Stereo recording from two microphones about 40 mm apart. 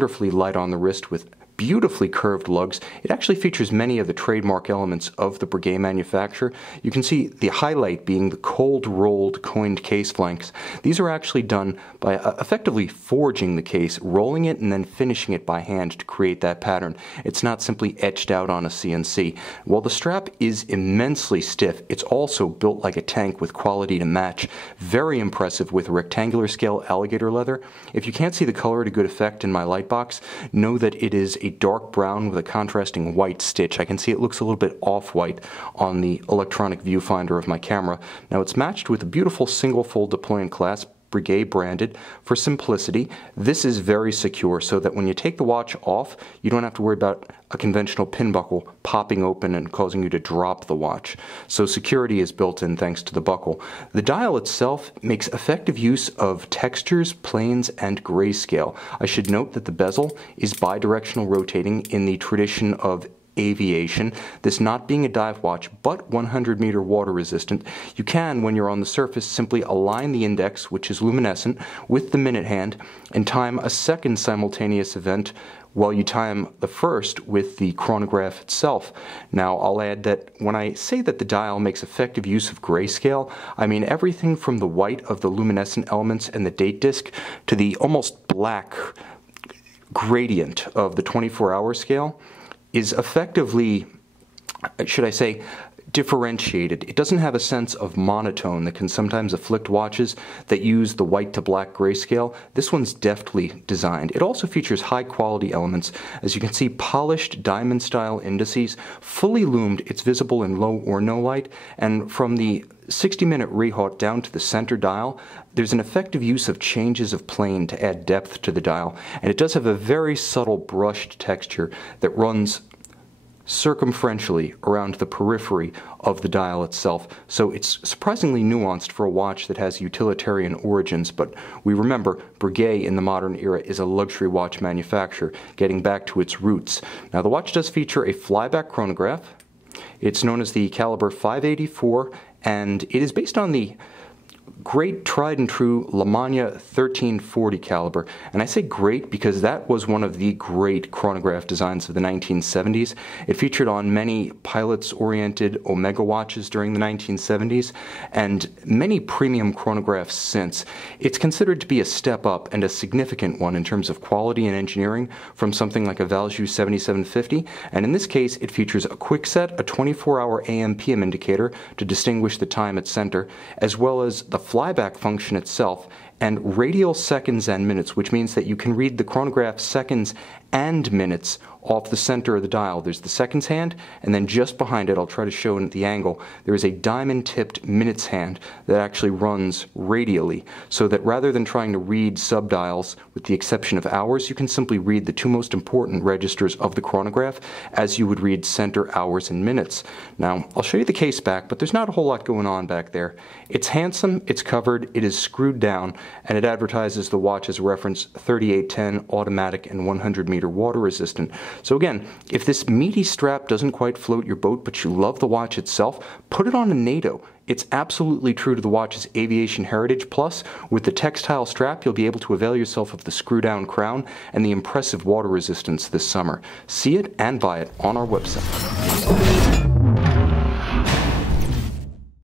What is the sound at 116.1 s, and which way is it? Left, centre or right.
Speech, right.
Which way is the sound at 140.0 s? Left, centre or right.
Right.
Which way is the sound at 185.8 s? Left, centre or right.
Right.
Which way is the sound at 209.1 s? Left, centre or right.
Right.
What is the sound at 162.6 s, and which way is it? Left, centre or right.
Speech, right.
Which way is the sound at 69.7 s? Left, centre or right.
Centre.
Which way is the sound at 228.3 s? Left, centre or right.
Centre.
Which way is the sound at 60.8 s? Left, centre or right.
Right.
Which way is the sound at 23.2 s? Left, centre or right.
Right.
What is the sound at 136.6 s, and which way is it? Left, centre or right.
Speech, right.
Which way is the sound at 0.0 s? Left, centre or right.
Right.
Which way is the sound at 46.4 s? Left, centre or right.
Right.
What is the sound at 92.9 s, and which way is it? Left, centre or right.
Speech, right.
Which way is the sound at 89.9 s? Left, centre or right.
Right.